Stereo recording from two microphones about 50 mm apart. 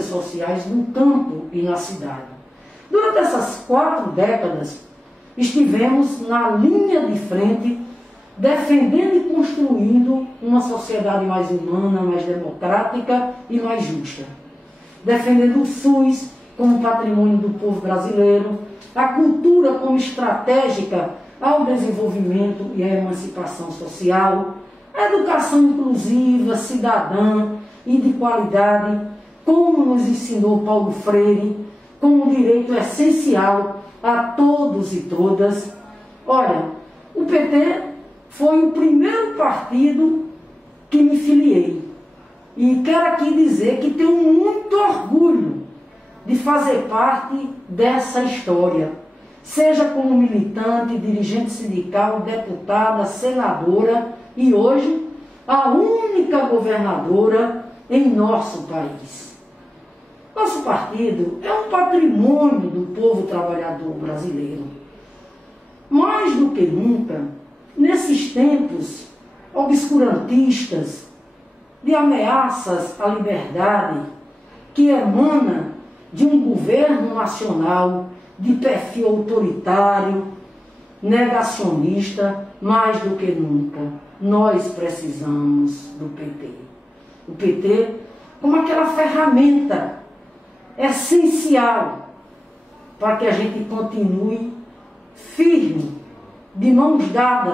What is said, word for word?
sociais no campo e na cidade. Durante essas quatro décadas, estivemos na linha de frente, defendendo e construindo uma sociedade mais humana, mais democrática e mais justa. Defendendo o SUS como patrimônio do povo brasileiro, a cultura como estratégica ao desenvolvimento e à emancipação social, a educação inclusiva, cidadã e de qualidade, como nos ensinou Paulo Freire, como um direito essencial a todos e todas. Olha, o P T foi o primeiro partido que me filiei. E quero aqui dizer que tenho muito orgulho de fazer parte dessa história, seja como militante, dirigente sindical, deputada, senadora e hoje a única governadora em nosso país. Nosso partido é um patrimônio do povo trabalhador brasileiro. Mais do que nunca, nesses tempos obscurantistas, de ameaças à liberdade, que emana de um governo nacional de perfil autoritário, negacionista, mais do que nunca, nós precisamos do P T. O P T como aquela ferramenta essencial para que a gente continue firme, de mãos dadas,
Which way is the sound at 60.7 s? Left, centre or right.
Centre.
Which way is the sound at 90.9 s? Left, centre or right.
Centre.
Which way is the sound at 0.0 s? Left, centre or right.
Centre.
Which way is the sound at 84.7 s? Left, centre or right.
Centre.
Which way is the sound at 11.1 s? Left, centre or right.
Centre.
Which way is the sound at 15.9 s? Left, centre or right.
Centre.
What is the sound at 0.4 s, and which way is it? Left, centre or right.
Speech, left.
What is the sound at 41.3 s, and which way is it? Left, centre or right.
A woman's voice, centre.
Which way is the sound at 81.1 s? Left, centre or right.
Centre.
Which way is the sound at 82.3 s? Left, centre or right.
Centre.